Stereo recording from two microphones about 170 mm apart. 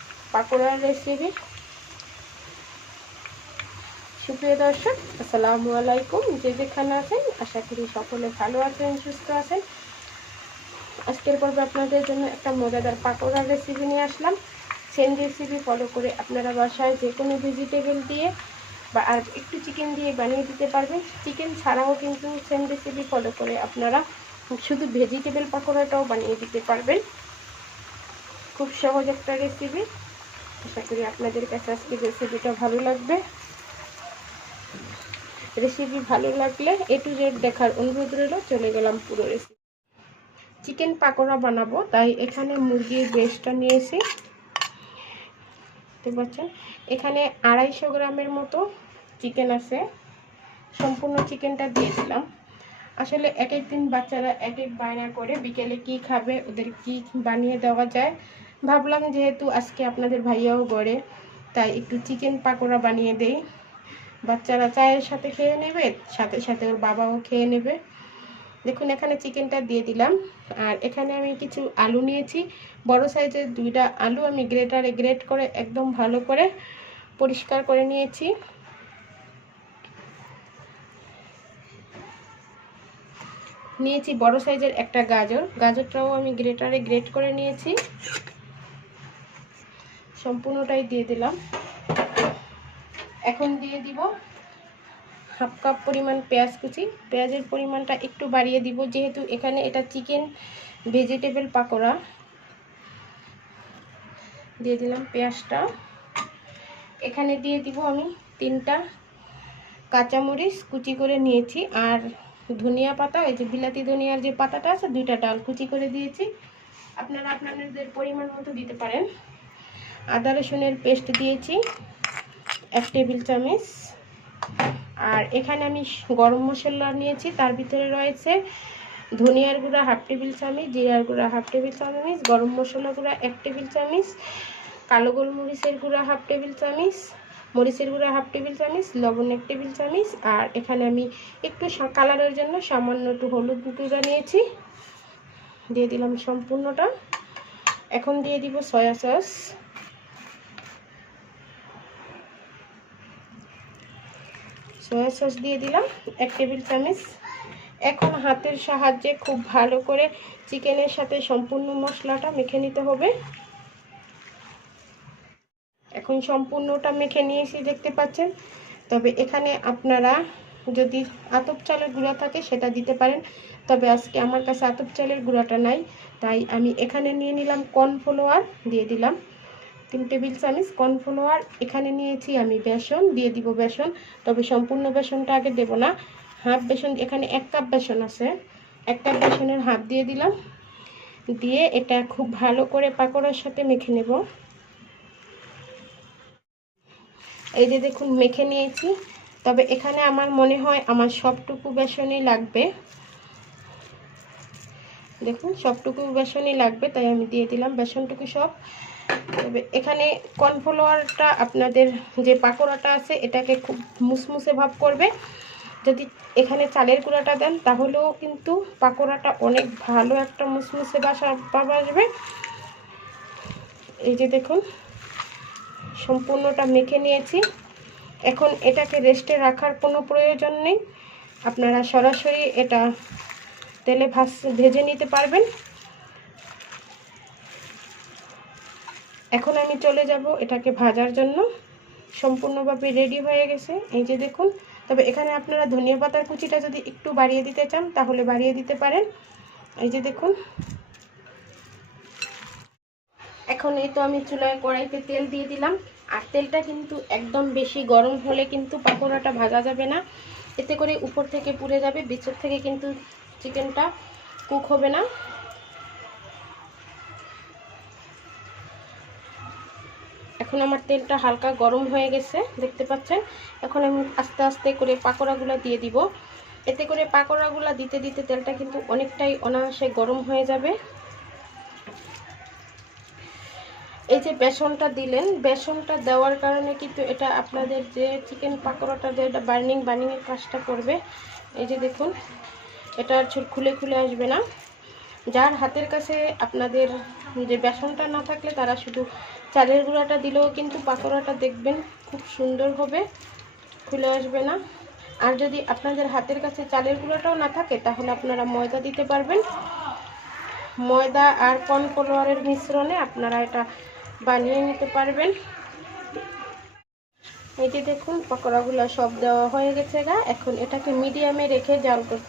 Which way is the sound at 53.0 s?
65° right (ahead or behind).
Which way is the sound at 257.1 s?
30° right (ahead or behind).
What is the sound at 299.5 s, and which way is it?
A woman's voice, 35° right (ahead or behind).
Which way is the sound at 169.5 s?
45° right (ahead or behind).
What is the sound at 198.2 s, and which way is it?
Speech, 45° right (ahead or behind).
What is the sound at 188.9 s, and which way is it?
Speech, 40° right (ahead or behind).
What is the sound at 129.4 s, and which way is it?
Speech, 45° right (ahead or behind).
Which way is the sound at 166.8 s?
45° right (ahead or behind).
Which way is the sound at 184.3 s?
35° right (ahead or behind).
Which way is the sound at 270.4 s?
40° right (ahead or behind).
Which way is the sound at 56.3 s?
65° right (ahead or behind).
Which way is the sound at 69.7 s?
65° right (ahead or behind).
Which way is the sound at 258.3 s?
55° right (ahead or behind).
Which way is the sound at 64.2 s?
50° right (ahead or behind).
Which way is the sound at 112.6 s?
60° right (ahead or behind).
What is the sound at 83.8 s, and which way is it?
A woman's voice, 70° right (ahead or behind).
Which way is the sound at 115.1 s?
45° right (ahead or behind).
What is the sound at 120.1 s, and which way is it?
Speech, 45° right (ahead or behind).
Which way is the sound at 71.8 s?
55° right (ahead or behind).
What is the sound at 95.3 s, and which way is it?
A woman's voice, 70° right (ahead or behind).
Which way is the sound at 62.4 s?
50° right (ahead or behind).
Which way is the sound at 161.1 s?
45° right (ahead or behind).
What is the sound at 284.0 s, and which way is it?
Speech, 30° right (ahead or behind).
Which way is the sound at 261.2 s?
30° right (ahead or behind).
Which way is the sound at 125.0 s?
45° right (ahead or behind).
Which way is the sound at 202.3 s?
45° right (ahead or behind).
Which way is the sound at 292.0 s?
30° right (ahead or behind).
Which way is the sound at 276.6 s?
35° right (ahead or behind).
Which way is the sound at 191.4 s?
45° right (ahead or behind).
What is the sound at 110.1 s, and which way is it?
A woman's voice, 45° right (ahead or behind).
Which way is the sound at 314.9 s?
35° right (ahead or behind).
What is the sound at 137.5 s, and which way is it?
Speech, 45° right (ahead or behind).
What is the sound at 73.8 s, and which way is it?
A woman's voice, 50° right (ahead or behind).